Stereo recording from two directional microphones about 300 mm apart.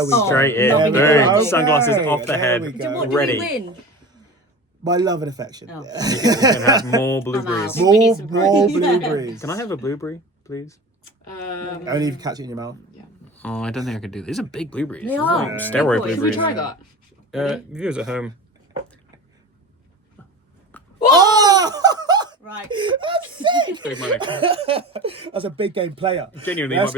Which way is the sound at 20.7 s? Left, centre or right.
Centre.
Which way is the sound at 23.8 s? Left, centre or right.
Centre.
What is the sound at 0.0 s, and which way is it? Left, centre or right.
Speech, centre.